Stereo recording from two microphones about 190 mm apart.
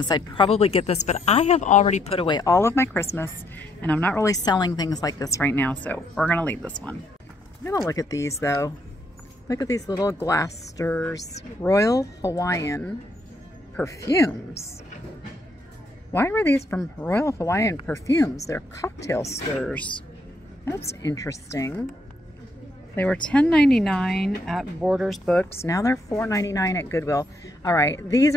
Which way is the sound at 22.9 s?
5° left (ahead or behind).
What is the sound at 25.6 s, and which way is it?
Speech, 15° left (ahead or behind).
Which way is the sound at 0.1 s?
30° left (ahead or behind).